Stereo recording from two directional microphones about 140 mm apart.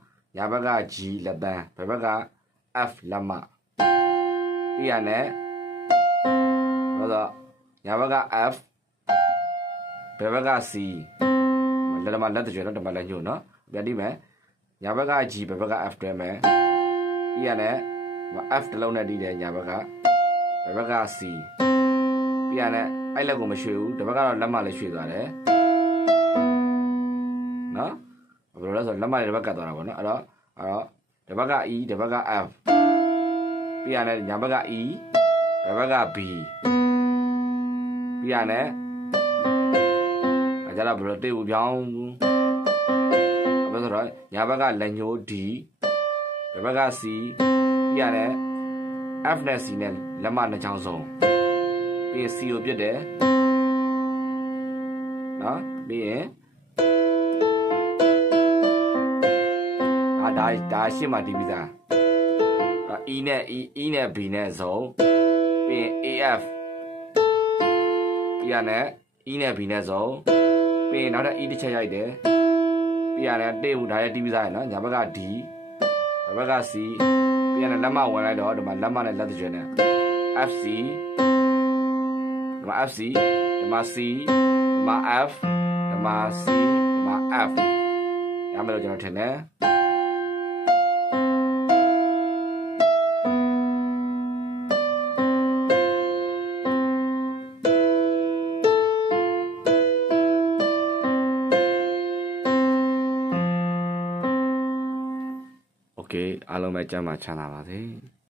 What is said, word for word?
야바가 G 라반 바바가 F 라마 이 안에 그래서 야바가 F 바바가 C 라마 라도 줘요 너 말라 뇨 베디메 야바가 G 바바가 F 되메 이 안에 F 달롱네 디데 야바가 바바가 C 이 안에အဲ့လက်ကိုမရွှေဘူးတပတ်ကတော့လက်မလေးရွှေသွားတယ်နော်ဘယ်လိုလဲဆိုလက်မလေးတစ်ပတ်ကတ်သွားတာပေါ့နော်အဲ့တော့အဲ့တော့တစ်ပတ်က E တစ်ပတ်က F ပြီးရတယ်ညာဘက်က E တစ်ပတ်က B ပြီးရတယ်အဲ့ကြတော့ဘယ်လိုတိတ်ဘူးပြောင်းဘယ်ဆိုတော့ညာဘက်ကလက်ညှိုး D တစ်ပတ်က C ပြီးရတယ် F နဲ့ C နဲ့လက်မနှစ်ချောင်းစုံပြီး C ကိုပြစ်တယ်နော်ပြီးရင်အာဒါဒါရှင်းမှဒီပြီးသား E နဲ့ E E နဲ့ B နဲ့စုံပြီးရင် A F ပြီးရတယ် E နဲ့ B နဲ့စုံပြီးရင်နောက်တစ် E တစ်ချက်ရိုက်တယ်ပြီးရတယ်တိတ်ဘူးဒါရဲ့ဒီပြီးသားရယ်နော်ညာဘက်က D ဘက်က C ပြီးရတယ်လက်မဝင်လိုက်တော့ဒီမှာလက်မနဲ့လက်တကြွနဲ့ F Cဒီမှာ F C ဒီမှာ C ဒီမှာ F ဒီမှာ C ဒီမှာ F ရမယ်လို့ကျွန်တော်ထင်တယ်โอเคအားလုံးပဲကြမ်းမှချမ်းသာပါစေ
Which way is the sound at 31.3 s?
15° right (ahead or behind).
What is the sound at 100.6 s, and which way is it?
Music, 40° left (ahead or behind).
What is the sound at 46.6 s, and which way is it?
Speech, 15° right (ahead or behind).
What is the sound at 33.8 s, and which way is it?
Speech, 20° right (ahead or behind).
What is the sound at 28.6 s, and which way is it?
Speech, 15° right (ahead or behind).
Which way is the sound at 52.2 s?
15° right (ahead or behind).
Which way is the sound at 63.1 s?
15° right (ahead or behind).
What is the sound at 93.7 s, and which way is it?
Keyboard, 45° left (ahead or behind).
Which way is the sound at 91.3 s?
35° left (ahead or behind).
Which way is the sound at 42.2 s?
35° left (ahead or behind).